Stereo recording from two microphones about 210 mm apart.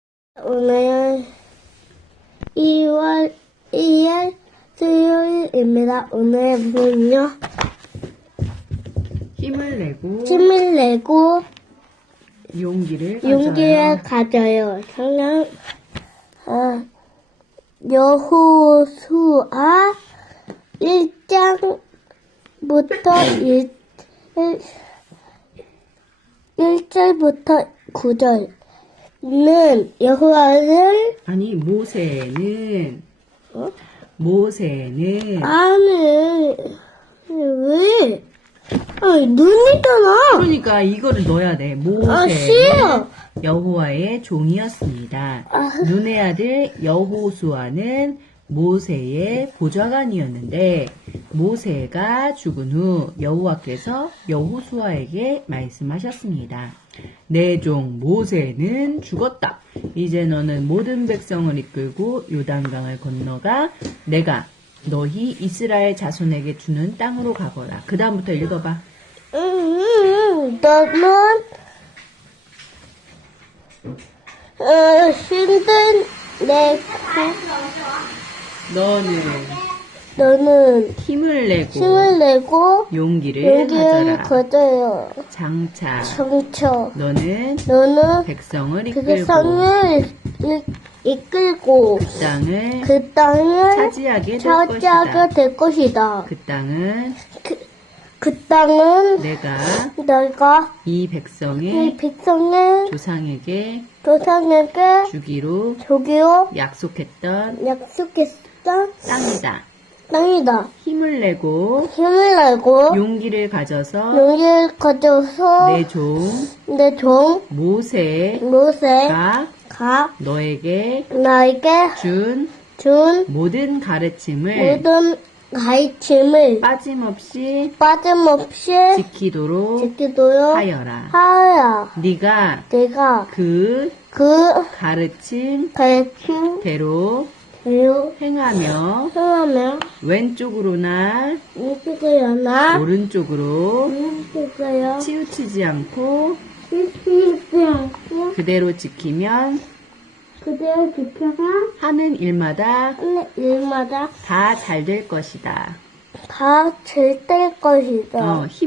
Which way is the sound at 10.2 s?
20° right (ahead or behind).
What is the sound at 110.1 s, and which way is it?
Speech, 10° left (ahead or behind).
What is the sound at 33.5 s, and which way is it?
A child's voice, 5° left (ahead or behind).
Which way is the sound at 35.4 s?
20° left (ahead or behind).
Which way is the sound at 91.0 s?
5° left (ahead or behind).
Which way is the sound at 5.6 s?
10° left (ahead or behind).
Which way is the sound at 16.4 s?
15° left (ahead or behind).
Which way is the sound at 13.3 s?
Centre (ahead or behind).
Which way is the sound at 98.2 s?
10° left (ahead or behind).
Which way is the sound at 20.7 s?
20° left (ahead or behind).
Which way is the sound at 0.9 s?
15° left (ahead or behind).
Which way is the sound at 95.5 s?
20° left (ahead or behind).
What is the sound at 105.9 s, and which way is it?
Speech, 10° left (ahead or behind).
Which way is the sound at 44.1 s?
35° right (ahead or behind).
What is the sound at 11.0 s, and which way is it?
A woman's voice, 5° left (ahead or behind).